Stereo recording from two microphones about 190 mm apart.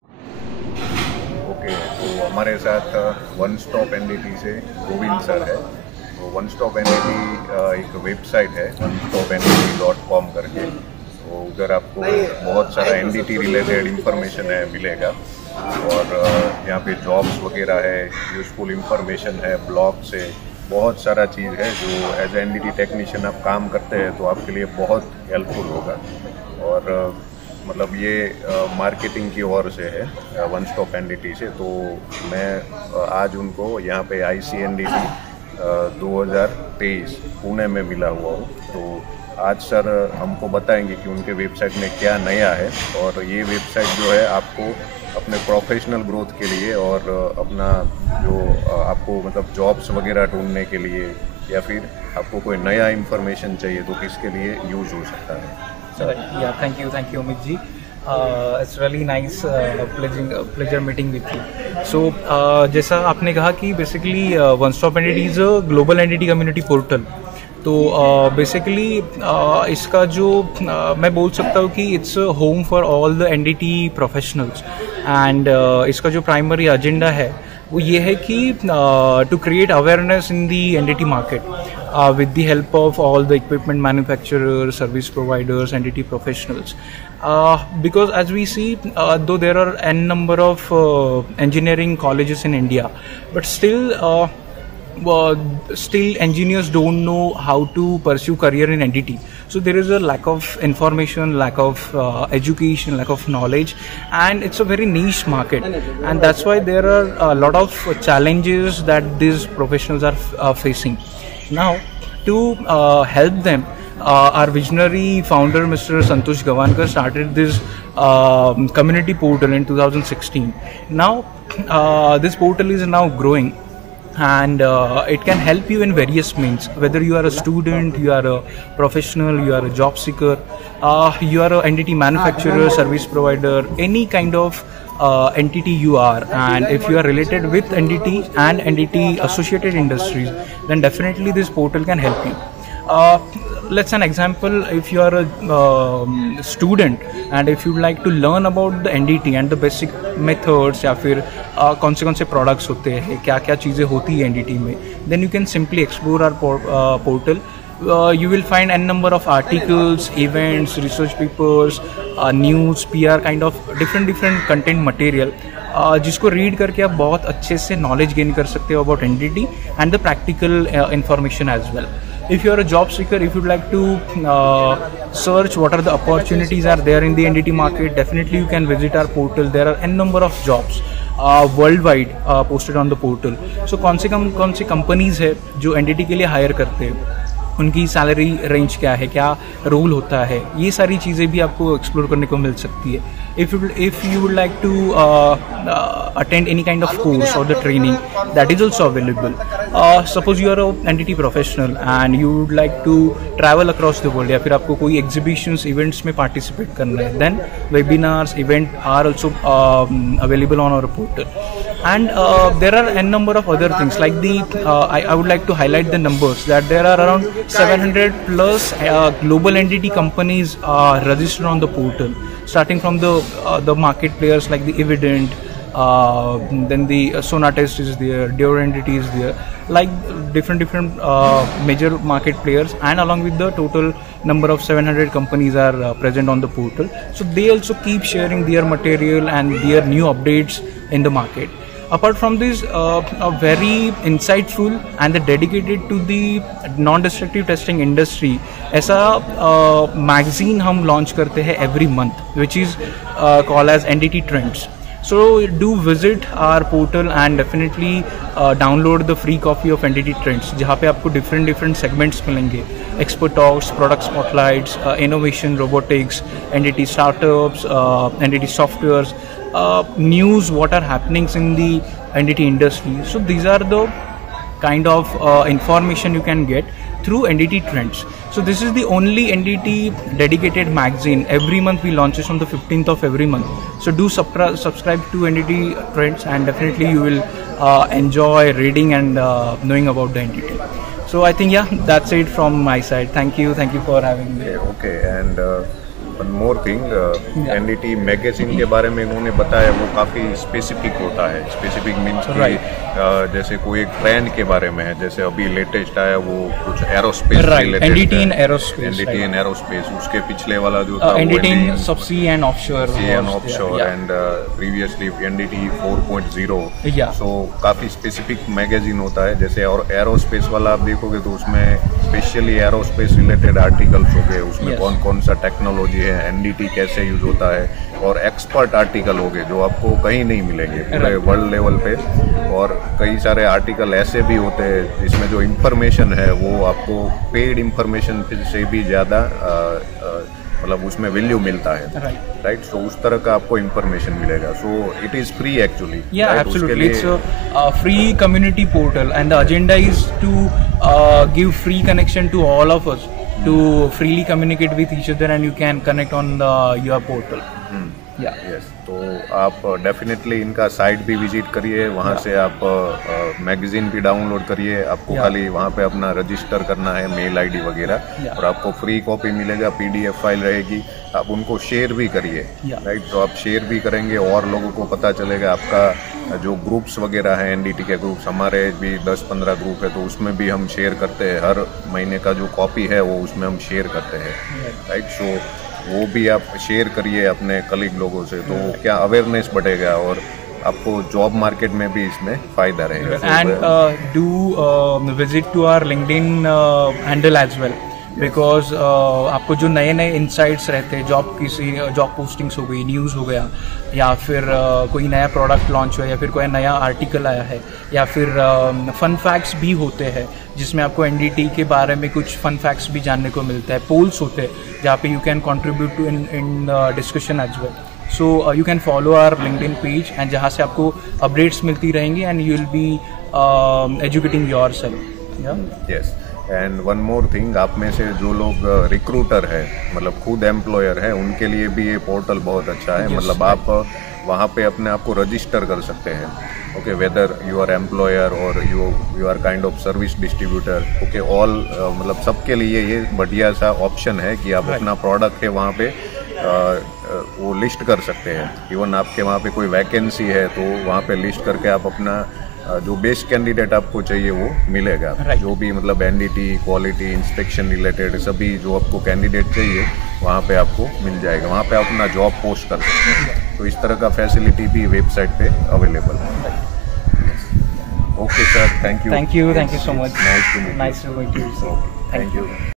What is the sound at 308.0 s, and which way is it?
A man's voice, 25° left (ahead or behind).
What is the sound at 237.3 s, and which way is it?
A man's voice, 10° left (ahead or behind).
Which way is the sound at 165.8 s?
5° left (ahead or behind).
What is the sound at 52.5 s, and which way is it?
Speech, 10° right (ahead or behind).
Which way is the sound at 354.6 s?
15° left (ahead or behind).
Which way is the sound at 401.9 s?
15° left (ahead or behind).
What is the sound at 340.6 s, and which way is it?
Speech, 10° right (ahead or behind).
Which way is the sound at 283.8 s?
5° left (ahead or behind).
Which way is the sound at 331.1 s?
10° right (ahead or behind).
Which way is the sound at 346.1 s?
20° left (ahead or behind).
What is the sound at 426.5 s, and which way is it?
Speech, 15° right (ahead or behind).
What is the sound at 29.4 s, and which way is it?
Speech, 5° right (ahead or behind).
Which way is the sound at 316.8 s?
20° left (ahead or behind).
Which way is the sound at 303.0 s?
10° right (ahead or behind).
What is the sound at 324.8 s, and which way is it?
Speech, 15° right (ahead or behind).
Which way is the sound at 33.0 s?
5° right (ahead or behind).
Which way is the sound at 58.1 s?
15° left (ahead or behind).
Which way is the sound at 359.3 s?
15° right (ahead or behind).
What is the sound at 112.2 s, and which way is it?
A man's voice, 5° left (ahead or behind).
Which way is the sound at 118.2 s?
5° left (ahead or behind).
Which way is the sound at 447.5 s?
15° right (ahead or behind).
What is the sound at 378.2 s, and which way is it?
Speech, 15° right (ahead or behind).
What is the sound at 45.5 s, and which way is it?
Speech, 5° right (ahead or behind).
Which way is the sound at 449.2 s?
15° right (ahead or behind).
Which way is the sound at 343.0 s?
10° right (ahead or behind).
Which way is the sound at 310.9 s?
20° left (ahead or behind).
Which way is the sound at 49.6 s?
10° right (ahead or behind).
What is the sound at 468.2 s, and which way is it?
Speech, 20° right (ahead or behind).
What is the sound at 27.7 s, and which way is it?
Speech, 5° right (ahead or behind).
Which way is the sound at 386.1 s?
15° right (ahead or behind).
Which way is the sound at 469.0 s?
10° left (ahead or behind).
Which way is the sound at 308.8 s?
10° right (ahead or behind).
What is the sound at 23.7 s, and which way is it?
Speech, 5° right (ahead or behind).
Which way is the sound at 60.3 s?
10° left (ahead or behind).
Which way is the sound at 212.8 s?
10° left (ahead or behind).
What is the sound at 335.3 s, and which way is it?
Speech, 10° right (ahead or behind).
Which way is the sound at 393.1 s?
15° left (ahead or behind).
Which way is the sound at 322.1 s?
10° right (ahead or behind).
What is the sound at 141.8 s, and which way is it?
Speech, 10° left (ahead or behind).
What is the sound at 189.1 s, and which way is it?
A man's voice, 10° left (ahead or behind).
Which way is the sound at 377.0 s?
15° right (ahead or behind).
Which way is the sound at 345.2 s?
10° right (ahead or behind).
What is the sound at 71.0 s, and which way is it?
A man's voice, 5° left (ahead or behind).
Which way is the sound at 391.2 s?
15° right (ahead or behind).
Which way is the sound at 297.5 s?
5° right (ahead or behind).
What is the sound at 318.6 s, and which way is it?
Speech, 10° right (ahead or behind).